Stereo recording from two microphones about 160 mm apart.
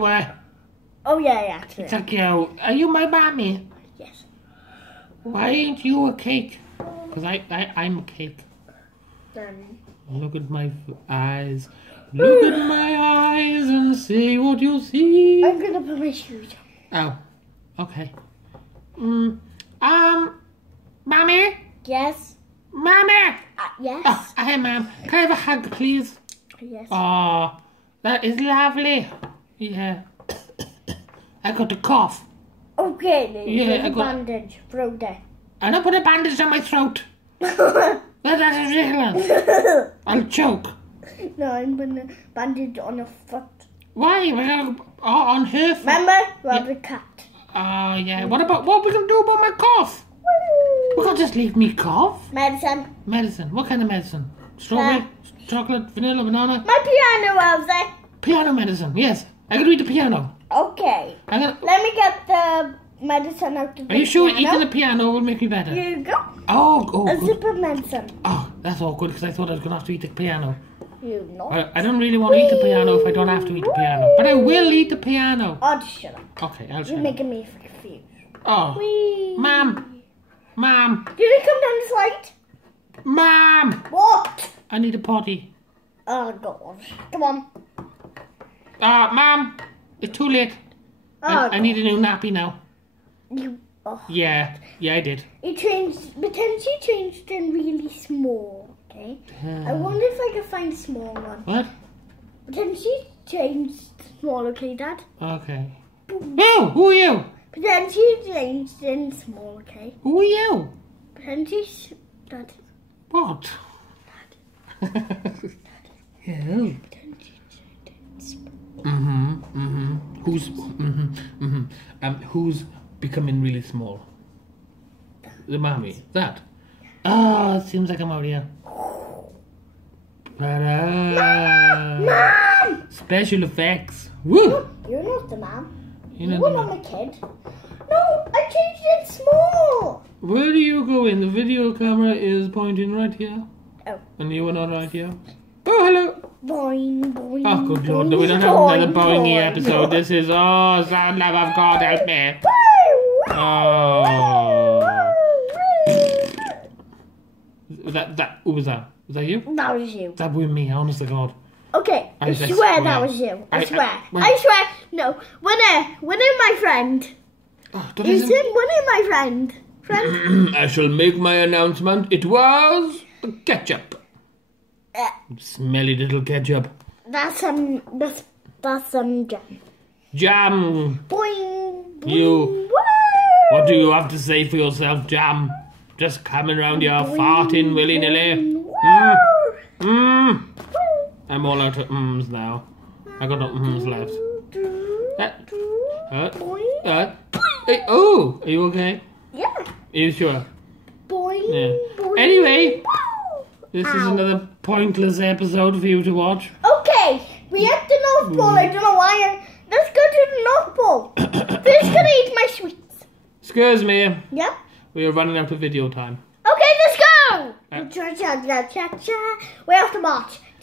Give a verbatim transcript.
What? Oh yeah, actually. It's so cute. Are you my mommy? Yes. Why ain't you a cake? Because I, I, I'm a cake. Done. Look at my eyes. Look at my eyes and see what you see. I'm gonna put my shoes on. Oh, okay. Mm, um, Mommy? Yes? Mommy! Uh, yes? Oh, hi, Mom. Can I have a hug, please? Yes. Oh, that is lovely. Yeah. I got a cough. Okay, then. Yeah, put I a got... bandage. Throat it. I'm not put a bandage on my throat. That is ridiculous. I'll choke. No, I'm putting a bandage on your foot. Why? Oh, on her foot. Remember? Rob the cat. Oh, yeah. What about, what are we going to do about my cough? We can't just leave me cough. Medicine. Medicine. What kind of medicine? Strawberry? Uh, chocolate? Vanilla? Banana? My piano, Elsa. Piano medicine, yes. I can read the piano. Okay. I'm gonna... Let me get the medicine out of the Are you sure piano? Eating the piano will make me better? Here you go. Oh, oh. A sip of medicine. Oh, that's all good because I thought I was going to have to eat the piano. You know. I, I don't really want to eat the piano if I don't have to eat the piano. But I will eat the piano. Oh, just shut up. Okay, I'll shut up. You're making me confused. Oh. Whee. Mom. Mom. Did it come down the slide? Mom. What? I need a potty. Oh, God. Come on. Ah, uh, Mom. It's too late. Oh, I, I need a new nappy now. You... Oh. Yeah. Yeah, I did. It changed... Pretend she changed them really small. Okay. Uh, I wonder if I can find a small one. What? Pretend she changed small, okay, Dad? Okay. Oh, who are you? Pretend she changed in small, okay? Who are you? Pretend she's... Dad. What? Dad. Dad. Yeah. Pretend she changed in small. Mm-hmm, mm-hmm. Who's... Mm-hmm, mm-hmm. Um, who's becoming really small? Dad. The mommy. That? Ah, oh, it seems like I'm out here. Mom! Mom! Special effects. Woo! You're not the mom. You're not, not my kid. No, I changed it small. Where do you go in? The video camera is pointing right here. Oh. And you were not right here. Oh, hello. Boing, boing. Oh, good lord. We don't have boing, another boingy boing, episode. Boing. This is, oh, son love of God, help me. Oh. Was that, that, who was that? Was that you? That was you. That was me, honest to God. Okay, I, I swear, swear that was you. I, I swear. I, I, I swear. No, winner, winner, my friend. Oh, is it winner, my friend? Friend. I shall make my announcement. It was ketchup. Uh, Smelly little ketchup. That's some. Um, that's that's some jam. Jam. Boing. boing you. Woo! What do you have to say for yourself, Jam? Just coming around here boing, farting willy nilly. Mmm. Mmm. I'm all out of ums now. I got no ums left. Uh, uh, uh, hey, oh, are you okay? Yeah. Are you sure? Boing, yeah. Boing, anyway, this Ow. is another pointless episode for you to watch. Okay, we have the North Pole. I don't know why. Let's go to the North Pole. First, gonna eat my sweets. Excuse me. Yeah? We are running out of video time. Okay, let's go. Uh, cha cha cha cha cha. We have to march.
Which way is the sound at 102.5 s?
30° left (ahead or behind).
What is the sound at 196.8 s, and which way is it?
Speech, 45° right (ahead or behind).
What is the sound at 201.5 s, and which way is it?
Speech, 45° right (ahead or behind).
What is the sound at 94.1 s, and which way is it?
Speech, 45° right (ahead or behind).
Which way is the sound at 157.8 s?
45° right (ahead or behind).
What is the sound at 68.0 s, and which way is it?
Speech, 45° right (ahead or behind).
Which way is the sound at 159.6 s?
Centre (ahead or behind).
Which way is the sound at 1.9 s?
50° right (ahead or behind).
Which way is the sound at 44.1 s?
45° right (ahead or behind).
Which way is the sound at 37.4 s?
10° right (ahead or behind).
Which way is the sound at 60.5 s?
10° right (ahead or behind).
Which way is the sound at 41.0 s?
15° right (ahead or behind).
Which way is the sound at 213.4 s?
45° right (ahead or behind).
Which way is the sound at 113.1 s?
45° right (ahead or behind).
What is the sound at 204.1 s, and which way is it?
Speech, 50° right (ahead or behind).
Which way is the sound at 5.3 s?
50° right (ahead or behind).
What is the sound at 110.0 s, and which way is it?
Speech, 45° right (ahead or behind).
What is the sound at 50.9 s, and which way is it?
Speech, 45° right (ahead or behind).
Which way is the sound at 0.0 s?
50° right (ahead or behind).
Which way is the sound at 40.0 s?
45° right (ahead or behind).